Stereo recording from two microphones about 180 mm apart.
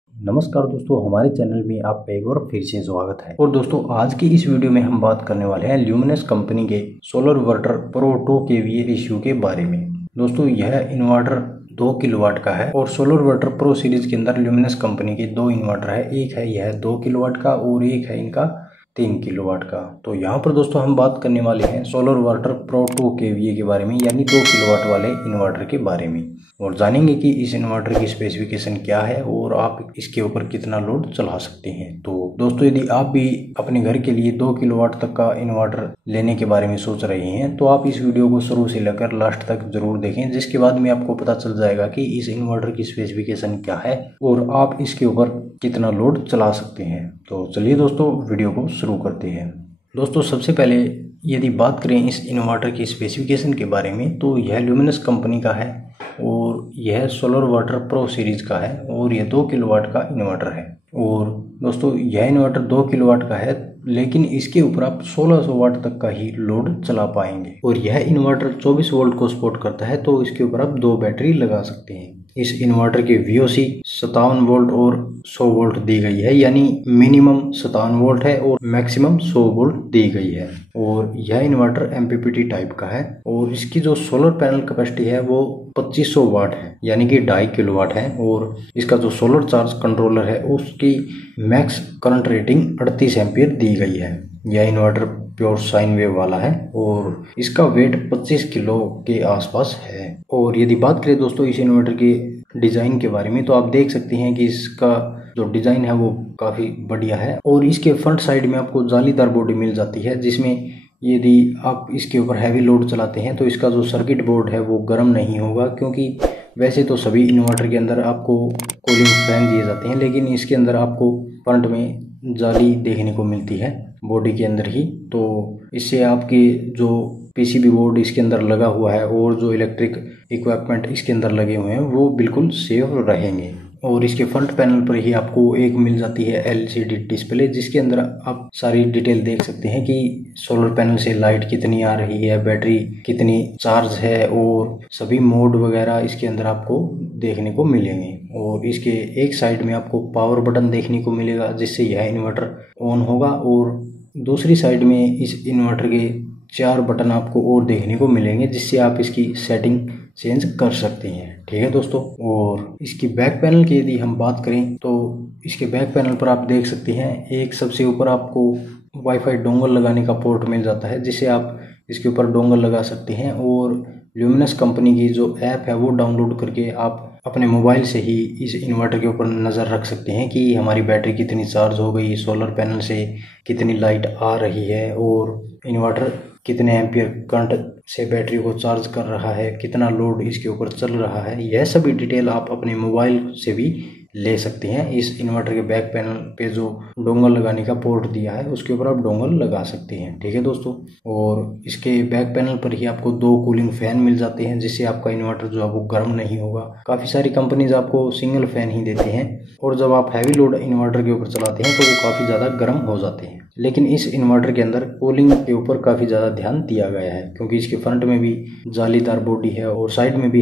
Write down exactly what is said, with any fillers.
नमस्कार दोस्तों, हमारे चैनल में आपका एक बार फिर से स्वागत है। और दोस्तों आज की इस वीडियो में हम बात करने वाले हैं ल्यूमिनस कंपनी के solar inverter pro to KVA issue के बारे में। दोस्तों यह इन्वर्टर दो किलोवाट का है और सोलर इन्वर्टर प्रो सीरीज के अंदर ल्यूमिनस कंपनी के दो इन्वर्टर है। एक है यह दो किलोवाट का और एक है इनका तीन किलोवाट का। तो यहाँ पर दोस्तों हम बात करने वाले हैं solar inverter pro to KVA के बारे में, यानी दो किलोवाट वाले इन्वर्टर के बारे में, और जानेंगे कि इस इन्वर्टर की स्पेसिफिकेशन क्या है और आप इसके ऊपर कितना लोड चला सकते हैं। तो दोस्तों यदि आप भी अपने घर के लिए दो किलोवाट तक का इन्वर्टर लेने के बारे में सोच रहे हैं तो आप इस वीडियो को शुरू से लेकर लास्ट तक जरूर देखें, जिसके बाद में आपको पता चल जाएगा कि इस इन्वर्टर की स्पेसिफिकेशन क्या है और आप इसके ऊपर कितना लोड चला सकते हैं। तो चलिए दोस्तों वीडियो को शुरू करते हैं। दोस्तों सबसे पहले यदि बात करें इस इन्वर्टर की स्पेसिफिकेशन के बारे में तो यह ल्यूमिनस कंपनी का है और यह सोलर इन्वर्टर प्रो सीरीज का है और यह दो किलोवाट का इन्वर्टर है। और दोस्तों यह इन्वर्टर दो किलोवाट का है, लेकिन इसके ऊपर आप सोलह सौ वाट तक का ही लोड चला पाएंगे। और यह इन्वर्टर चौबीस वोल्ट को सपोर्ट करता है, तो इसके ऊपर आप दो बैटरी लगा सकते हैं। इस इन्वर्टर की वी ओ सी सत्तावन वोल्ट और सौ वोल्ट दी गई है, यानी मिनिमम सत्तावन वोल्ट है और मैक्सिमम सौ वोल्ट दी गई है। और यह inverter M P P T type का है और इसकी जो सोलर पैनल कैपेसिटी है वो पच्चीस सौ वाट है, यानी कि ढाई किलोवाट है। और इसका जो सोलर चार्ज कंट्रोलर है उसकी मैक्स करंट रेटिंग अड़तीस एम्पियर दी गई है। यह इन्वर्टर प्योर साइन वेव वाला है और इसका वेट पच्चीस किलो के आसपास है। और यदि बात करें दोस्तों इस इन्वर्टर के डिजाइन के बारे में तो आप देख सकते हैं कि इसका जो डिजाइन है वो काफी बढ़िया है और इसके फ्रंट साइड में आपको जालीदार बॉडी मिल जाती है, जिसमें यदि आप इसके ऊपर हैवी लोड चलाते हैं तो इसका जो सर्किट बोर्ड है वो गर्म नहीं होगा, क्योंकि वैसे तो सभी इन्वर्टर के अंदर आपको कूलिंग फैन दिए जाते हैं, लेकिन इसके अंदर आपको फ्रंट में जाली देखने को मिलती है बॉडी के अंदर ही। तो इससे आपके जो पीसीबी बोर्ड इसके अंदर लगा हुआ है और जो इलेक्ट्रिक इक्विपमेंट इसके अंदर लगे हुए हैं वो बिल्कुल सेफ रहेंगे। और इसके फ्रंट पैनल पर ही आपको एक मिल जाती है एल सी डी डिस्प्ले, जिसके अंदर आप सारी डिटेल देख सकते हैं कि सोलर पैनल से लाइट कितनी आ रही है, बैटरी कितनी चार्ज है और सभी मोड वगैरह इसके अंदर आपको देखने को मिलेंगे। और इसके एक साइड में आपको पावर बटन देखने को मिलेगा जिससे यह इन्वर्टर ऑन होगा, और दूसरी साइड में इस इन्वर्टर के चार बटन आपको और देखने को मिलेंगे जिससे आप इसकी सेटिंग चेंज कर सकते हैं। ठीक है दोस्तों, और इसकी बैक पैनल की यदि हम बात करें तो इसके बैक पैनल पर आप देख सकते हैं एक सबसे ऊपर आपको वाईफाई डोंगल लगाने का पोर्ट मिल जाता है, जिससे आप इसके ऊपर डोंगल लगा सकते हैं और ल्यूमिनस कंपनी की जो ऐप है वो डाउनलोड करके आप अपने मोबाइल से ही इस इन्वर्टर के ऊपर नज़र रख सकते हैं कि हमारी बैटरी कितनी चार्ज हो गई, सोलर पैनल से कितनी लाइट आ रही है और इन्वर्टर कितने एम्पियर करंट से बैटरी को चार्ज कर रहा है, कितना लोड इसके ऊपर चल रहा है। यह सभी डिटेल आप अपने मोबाइल से भी ले सकते हैं। इस इन्वर्टर के बैक पैनल पे जो डोंगल लगाने का पोर्ट दिया है उसके ऊपर आप डोंगल लगा सकते हैं। ठीक है दोस्तों, और इसके बैक पैनल पर ही आपको दो कूलिंग फैन मिल जाते हैं जिससे आपका इन्वर्टर जो है वो गर्म नहीं होगा। काफ़ी सारी कंपनीज आपको सिंगल फैन ही देते हैं और जब आप हैवी लोड इन्वर्टर के ऊपर चलाते हैं तो वो काफ़ी ज़्यादा गर्म हो जाते हैं, लेकिन इस इन्वर्टर के अंदर कूलिंग के ऊपर काफ़ी ज़्यादा ध्यान दिया गया है, क्योंकि इसके फ्रंट में भी जालीदार बॉडी है और साइड में भी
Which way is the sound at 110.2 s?
10° left (ahead or behind).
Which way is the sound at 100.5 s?
5° left (ahead or behind).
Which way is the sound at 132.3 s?
5° left (ahead or behind).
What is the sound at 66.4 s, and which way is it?
Speech, 5° right (ahead or behind).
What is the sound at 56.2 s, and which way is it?
Speech, 15° left (ahead or behind).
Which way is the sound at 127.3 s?
5° left (ahead or behind).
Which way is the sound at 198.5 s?
10° left (ahead or behind).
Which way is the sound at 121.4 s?
10° left (ahead or behind).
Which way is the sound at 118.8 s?
Centre (ahead or behind).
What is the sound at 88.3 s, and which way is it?
A man's voice, 5° left (ahead or behind).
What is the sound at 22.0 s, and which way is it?
Speech, 5° right (ahead or behind).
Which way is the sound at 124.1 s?
10° left (ahead or behind).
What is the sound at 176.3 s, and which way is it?
Speech, 10° left (ahead or behind).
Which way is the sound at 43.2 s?
5° right (ahead or behind).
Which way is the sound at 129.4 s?
5° left (ahead or behind).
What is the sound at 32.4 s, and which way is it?
Speech, 5° right (ahead or behind).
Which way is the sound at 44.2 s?
5° right (ahead or behind).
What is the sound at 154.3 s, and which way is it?
Speech, 10° left (ahead or behind).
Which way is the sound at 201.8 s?
5° left (ahead or behind).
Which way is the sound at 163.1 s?
5° left (ahead or behind).